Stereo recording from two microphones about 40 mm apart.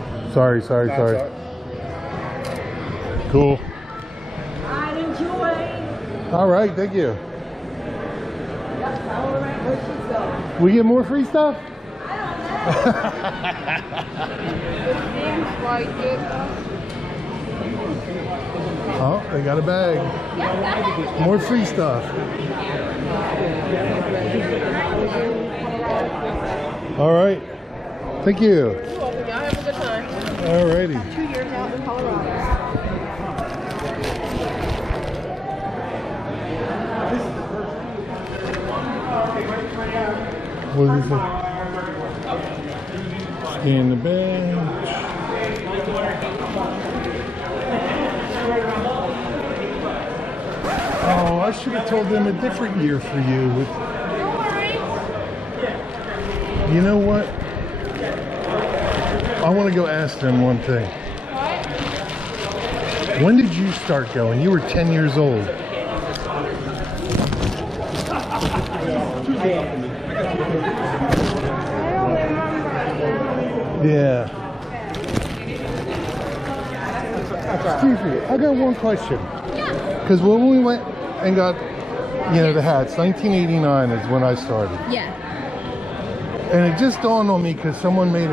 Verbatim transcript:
Sorry, sorry, no, sorry. sorry. Cool. I enjoy. All right, thank you. That's all right where she's going. We get more free stuff? I don't know. It seems like it. Oh, they got a bag. More free stuff. All right. Thank you. You're welcome. Y'all have a good time. All righty. Two years out in Colorado. What is it? Scan the badge. Oh, I should have told them a different year for you. With, don't worry. You know what? I want to go ask them one thing. What? When did you start going? You were ten years old. Yeah. Excuse me, I got one question. Because when we went and got, you know, the hats, nineteen eighty-nine is when I started. Yeah. And it just dawned on me because someone made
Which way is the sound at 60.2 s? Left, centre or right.
Right.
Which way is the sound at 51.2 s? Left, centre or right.
Right.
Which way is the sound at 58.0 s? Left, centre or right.
Right.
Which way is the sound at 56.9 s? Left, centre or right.
Right.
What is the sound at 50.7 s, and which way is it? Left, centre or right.
Vehicle, right.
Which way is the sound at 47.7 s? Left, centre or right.
Right.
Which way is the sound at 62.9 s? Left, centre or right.
Right.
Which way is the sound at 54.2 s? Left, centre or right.
Right.